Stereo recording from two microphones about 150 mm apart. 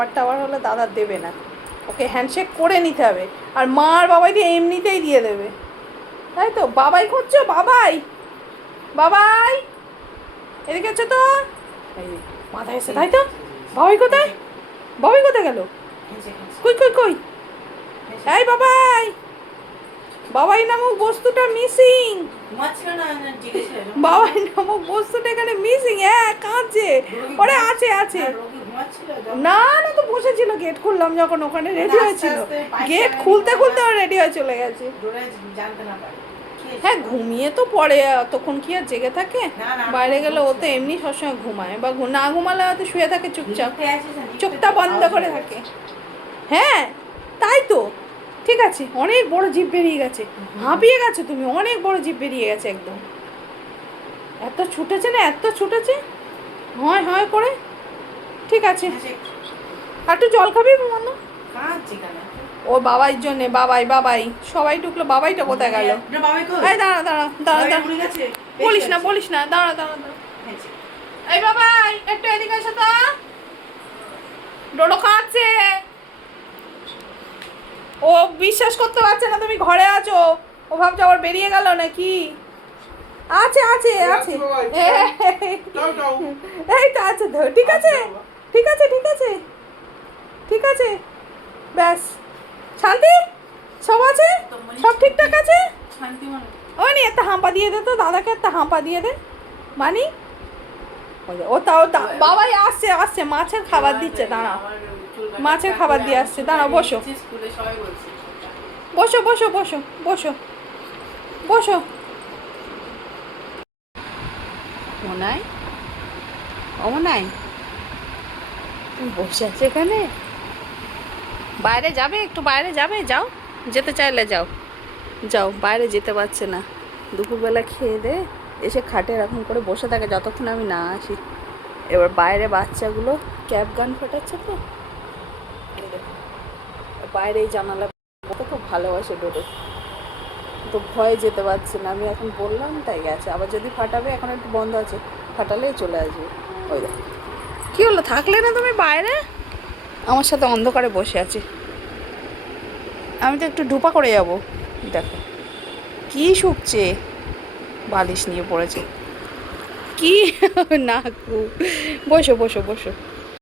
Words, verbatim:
Tower হলে দাদা দেবে না, ওকে হ্যান্ডশেক করে নিতে হবে। আর মা আর বাবাইকে এমনিতেই দিয়ে দেবে, তাই তো? বাবাই খুঁজছো? বাবাই বাবাই এদিকে আছো তো? এই মাথায় এসে, তাই তো? বাবাই কোথায়? বাবাই কোথায় গেল? কই কই কই? এই বাবাই, বাবাই নামক বস্তুটা মিসিং। বাবাই নামক বস্তুটা এখানে মিসিং। হ্যাঁ, কাঁদছে। ওরে আছে আছে। না না, তো বসেছিল, গেট খুললাম যখন, ওখানে রেডি হয়েছিল। গেট খুলতে খুলতে ও রেডি হয়ে চলে গেছে। হ্যাঁ, ঘুমিয়ে তো পড়ে, তখন কি আর জেগে থাকে? বাইরে গেলে ও তো এমনি সবসময় ঘুমায়, বা না ঘুমালে হয়তো শুয়ে থাকে চুপচাপ, চোখটা বন্ধ করে থাকে। হ্যাঁ তাই তো, ঠিক আছে। অনেক বড় জিভ বেরিয়ে গেছে, হাঁপিয়ে গেছো তুমি, অনেক বড় জিভ বেরিয়ে গেছে একদম। এত ছুটেছে না, এত ছুটেছে, হয় হয় করে। ঠিক আছে, আর একটু জল খাবি মানো? ও বাবাই জন্যে, বাবাই বাবাই সবাই ঢুকলো, বাবাইটা কোথায় গেল? এই দাঁড়া দাঁড়া দাঁড়া দাঁড়া, বলিস না বলিস না, দাঁড়া দাঁড়া দাঁড়া। এই বাবাই একটু এদিকে এসো তো, ডোডো খাচ্ছে। ও বিশ্বাস করতে পারছে না তুমি ঘরে আছো, ও ভাবছে আবার বেরিয়ে গেল নাকি। আছে আছে আছে, এই তো আছে তো। ঠিক আছে ঠিক আছে ঠিক আছে ঠিক আছে, ব্যাস। শান্তি সব আছে, সব ঠিকঠাক আছে। ওই নি, একটা হাঁপা দিয়ে দে তো দাদাকে, একটা হাঁপা দিয়ে দে মানি। ও তাও বাবাই আসছে আসছে, মাছের খাবার দিচ্ছে, দাঁড়া, মাছের খাবার দিয়ে আসছে, দাঁড়া। বসো বসো বসো বসো বসো বসো। মনাই, ও মনাই, তুমি বসে আছো এখানে? বাইরে যাবে? একটু বাইরে যাবে? যাও, যেতে চাইলে যাও যাও, বাইরে যেতে পারছে না। দুপুরবেলা খেয়ে দে এসে খাটে এরকম করে বসে থাকে যতক্ষণ আমি না আসি। এবার বাইরে বাচ্চাগুলো ক্যাপ গান ফাটাচ্ছে তো, বাইরে এই জানালা খুব ভালোবাসে ডোডো, তো ভয়ে যেতে পারছে না। আমি এখন বললাম তাই গেছে, আবার যদি ফাটাবে, এখন একটু বন্ধ আছে, ফাটালেই চলে আসবে। ওই দেখ কী হলো, থাকলে না তুমি বাইরে? আমার সাথে অন্ধকারে বসে আছে, আমি তো একটু ডুপা করে যাব। দেখো কি শুকছে, বালিশ নিয়ে পড়েছে কি না। বসো বসো বসো।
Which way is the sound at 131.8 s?
15° right (ahead or behind).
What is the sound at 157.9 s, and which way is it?
Speech, 25° right (ahead or behind).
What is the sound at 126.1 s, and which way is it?
Speech, 15° right (ahead or behind).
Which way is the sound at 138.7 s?
30° right (ahead or behind).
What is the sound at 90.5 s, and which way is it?
A woman's voice, 20° right (ahead or behind).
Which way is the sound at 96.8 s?
10° right (ahead or behind).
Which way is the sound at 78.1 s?
10° right (ahead or behind).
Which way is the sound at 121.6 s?
10° right (ahead or behind).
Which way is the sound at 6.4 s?
10° right (ahead or behind).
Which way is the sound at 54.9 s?
5° right (ahead or behind).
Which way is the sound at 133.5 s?
40° right (ahead or behind).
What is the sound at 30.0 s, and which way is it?
Speech, 20° right (ahead or behind).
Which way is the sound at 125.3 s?
Centre (ahead or behind).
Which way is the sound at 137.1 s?
40° right (ahead or behind).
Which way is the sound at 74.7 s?
10° right (ahead or behind).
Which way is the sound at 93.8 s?
20° right (ahead or behind).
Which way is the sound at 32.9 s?
Centre (ahead or behind).